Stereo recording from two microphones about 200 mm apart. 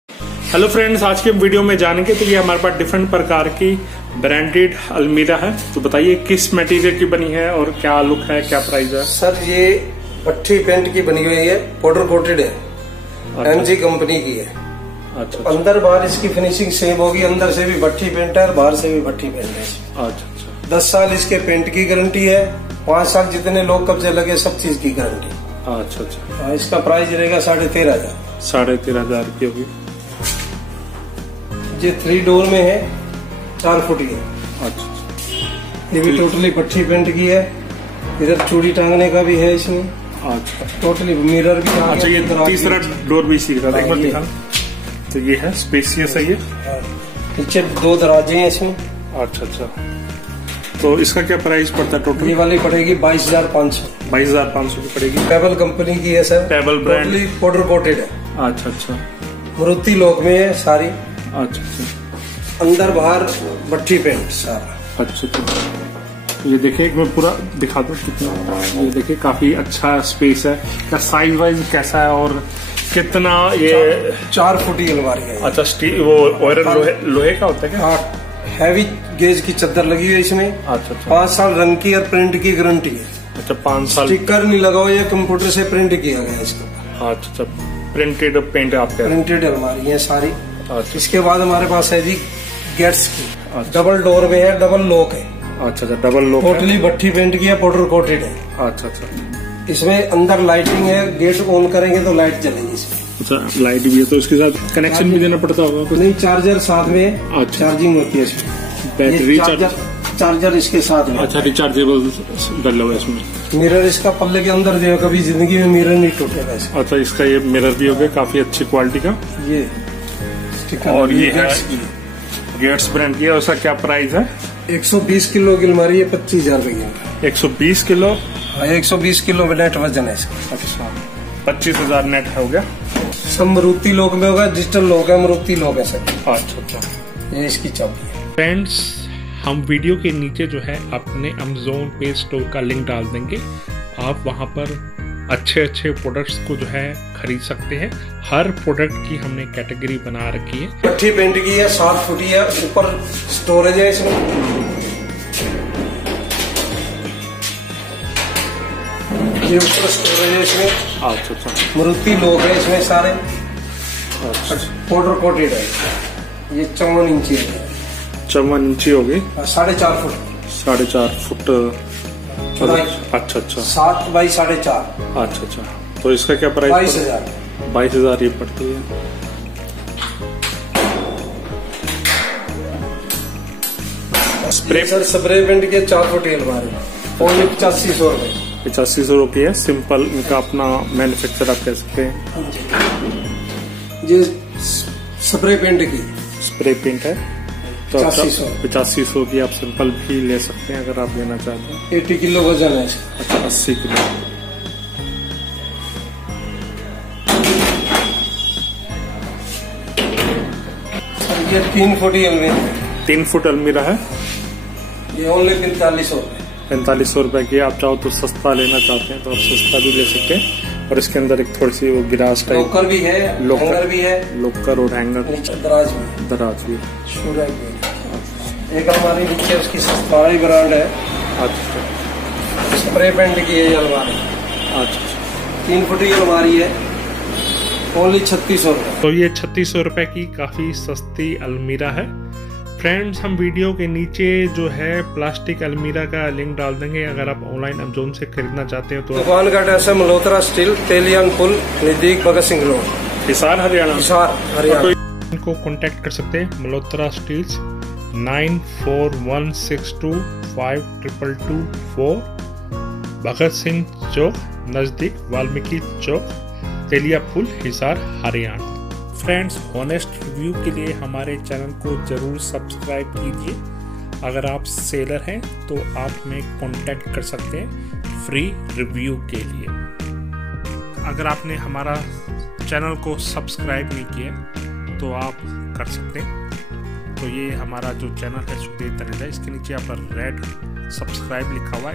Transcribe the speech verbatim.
Hello friends, आज के video में जानेंगे तो ये हमारे पास डिफरेंट प्रकार की ब्रांडेड अलमीरा है। तो बताइए किस मटेरियल की बनी है और क्या लुक है, क्या प्राइस है? सर ये पट्टी पेंट की बनी हुई है, पाउडर कोटेड है, अच्छा। एमजी कंपनी की है। अच्छा, तो अंदर बाहर इसकी फिनिशिंग सेम होगी, अंदर से भी भट्टी पेंट है और बाहर से भी भट्टी पेंट है। अच्छा अच्छा। दस साल इसके पेंट की गारंटी है, पाँच साल जितने लोग कब्जे लगे सब चीज की गारंटी। अच्छा अच्छा। इसका प्राइस रहेगा साढ़े तेरह हजार साढ़े तेरह हजार की होगी। ये थ्री डोर में है, चार फुट की है। अच्छा। ये भी टोटली भट्टी पेंट की है, इधर चूड़ी टांगने का भी है इसमें। अच्छा। टोटली मिरर भी। अच्छा, ये तीसरा डोर भी इसी का दिखा। तो ये है स्पेसियस है ये। नीचे दो दरवाजे हैं इसमें। अच्छा अच्छा। तो इसका क्या प्राइस पड़ता है टोटल? ये वाली पड़ेगी बाईस हजार पाँच सौ बाईस हजार पाँच सौ की पड़ेगी। पेबल कंपनी की है sir, payable brand, powder coated है। अच्छा अच्छा। मारुति लोक में है सारी। अच्छा अच्छा। अंदर बाहर भट्टी पेंट सारा। अच्छा अच्छा। ये देखिए, एक मैं पूरा दिखा दूं कितना। ये देखिए काफी अच्छा स्पेस है। क्या साइज वाइज कैसा है और कितना? ये चार फुट की अलमारी है। अच्छा, स्टील वो आयरन लोहे, लोहे का होता है क्या? हाँ, हैवी गेज की चादर लगी हुई है इसमें। अच्छा अच्छा। पाँच साल रंग की और प्रिंट की गारंटी है। अच्छा, पाँच साल। स्टिकर नहीं लगा हुआ, ये कंप्यूटर से प्रिंट किया गया है इसका। अच्छा अच्छा। प्रिंटेड पेंट आपका? प्रिंटेड अलमारी है सारी। अच्छा। इसके बाद हमारे पास है जी गेट्स की। अच्छा। डबल डोर में है, डबल लॉक है। अच्छा अच्छा। डबल लॉक, टोटली भट्टी पेंट की है, पाउडर कोटेड है। अच्छा अच्छा। इसमें अंदर लाइटिंग है, गेट ऑन करेंगे तो लाइट जलेगी इसमें। अच्छा, लाइट भी है। तो इसके साथ कनेक्शन भी देना पड़ता होगा कुछ? नहीं, चार्जर साथ में। अच्छा। चार्जिंग होती है इसमें, बैटरी चार्जर चार्जर इसके साथ में। अच्छा, रिचार्जेबल डला हुआ है इसमें। मिरर इसका पल्ले के अंदर जो है, कभी जिंदगी में मिरर नहीं टूटेगा इसका। अच्छा, इसका ये मिरर भी हो गया काफी अच्छी क्वालिटी का। ये और ये है गेट्स ब्रांड की है। उसका क्या प्राइस है? एक सौ बीस किलो की अलमारी है, पच्चीस हजार रुपए की। एक सौ बीस किलो? हाँ, एक सौ बीस किलो में नेट वजन है इसका। अच्छा, पच्चीस हजार नेट हो गया। सब मारुति लोक में होगा, डिजिटल लोक है, मारुति लोक है सर। अच्छा अच्छा। ये इसकी चाबी है। फ्रेंड्स, हम वीडियो के नीचे जो है अपने अमेज़न पे स्टोर का लिंक डाल देंगे। आप वहां पर अच्छे अच्छे प्रोडक्ट्स को जो है खरीद सकते हैं। हर प्रोडक्ट की हमने कैटेगरी बना रखी है। भट्टी पेंट की है, सात फुटी है, ऊपर स्टोरेज है इसमें। ये ऊपर स्टोरेज है इसमें। अच्छा अच्छा। मारुति लोक है इसमें सारे। अच्छा। पाउडर कोटेड है। ये चौवन इंची है। चौवन इंची हो गई, साढ़े चार फुट साढ़े चार फुट अच्छा अच्छा। सात बाई साढ़े चार। अच्छा अच्छा। तो इसका क्या प्राइस? बाईस हजार बाईस हजार ये पड़ती है। स्प्रे सर, स्प्रे पेंट के चार फुट अलमारी, और पचासी सौ रुपए पचासी सौ रुपये है। सिंपल इनका अपना मैन्युफैक्चर आप कह सकते हैं। ये स्प्रे पेंट की स्प्रे पेंट है, तो पचासी सौ की आप सिंपल भी ले सकते हैं अगर आप लेना चाहते हैं। अस्सी किलो वजन है इसका। अच्छा, अस्सी किलो। ये तीन फुट अलमीरा तीन फुट अलमीरा है। ये ओनली पैंतालीस सौ पैंतालीस सौ रुपए की। आप चाहो तो सस्ता लेना चाहते हैं तो आप सस्ता भी ले सकते हैं। और इसके अंदर एक थोड़ी सी वो गिलास टाइप लोकर भी है, लोकर भी है, लोकर और हैंगर, दराज भी दराज भी एक अलमारी नीचे उसकी सस्ता ब्रांड है। अच्छा। स्प्रे पेंट की है ये अलमारी। अच्छा। तीन फुट की अलमारी है, ओनली छत्तीस सौ रुपए। तो ये छत्तीस सौ रुपए की काफी सस्ती अलमीरा है। फ्रेंड्स, हम वीडियो के नीचे जो है प्लास्टिक अलमीरा का लिंक डाल देंगे। अगर आप ऑनलाइन अमेज़न से खरीदना चाहते हैं तो दुकान का एड्रेस है मल्होत्रा स्टील, तेलियान पुल, नजदीक भगत सिंह रोड, हिसार हरियाणा। हिसार हरियाणा। इनको कांटेक्ट कर सकते हैं Malhotra steels nine four one six to five triple two four, Bhagat Singh चौक नजदीक वाल्मीकि चौक, तेलिया पुल, Hisar Haryana. Friends, honest review के लिए हमारे चैनल को जरूर सब्सक्राइब कीजिए। अगर आप सेलर हैं तो आप हमें कांटेक्ट कर सकते हैं फ्री रिव्यू के लिए। अगर आपने हमारा चैनल को सब्सक्राइब नहीं किया तो आप कर सकते हैं। तो ये हमारा जो चैनल है सुखदेव तनेजा, इसके नीचे यहाँ पर रेड सब्सक्राइब लिखा हुआ है।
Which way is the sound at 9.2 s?
20° right (ahead or behind).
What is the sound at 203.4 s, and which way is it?
Speech, 10° right (ahead or behind).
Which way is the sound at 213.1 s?
10° right (ahead or behind).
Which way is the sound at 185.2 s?
5° left (ahead or behind).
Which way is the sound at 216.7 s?
15° right (ahead or behind).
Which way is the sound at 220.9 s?
15° right (ahead or behind).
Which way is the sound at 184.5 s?
5° right (ahead or behind).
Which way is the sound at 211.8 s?
5° left (ahead or behind).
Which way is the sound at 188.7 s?
15° right (ahead or behind).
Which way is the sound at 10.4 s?
20° right (ahead or behind).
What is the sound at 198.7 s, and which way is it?
Speech, 10° right (ahead or behind).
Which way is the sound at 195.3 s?
25° left (ahead or behind).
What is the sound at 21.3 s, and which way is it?
Speech, 40° right (ahead or behind).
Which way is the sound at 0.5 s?
Centre (ahead or behind).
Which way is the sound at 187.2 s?
5° right (ahead or behind).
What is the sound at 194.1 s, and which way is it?
Music, 20° left (ahead or behind).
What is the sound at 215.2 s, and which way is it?
A man's voice, 15° left (ahead or behind).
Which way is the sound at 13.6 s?
20° right (ahead or behind).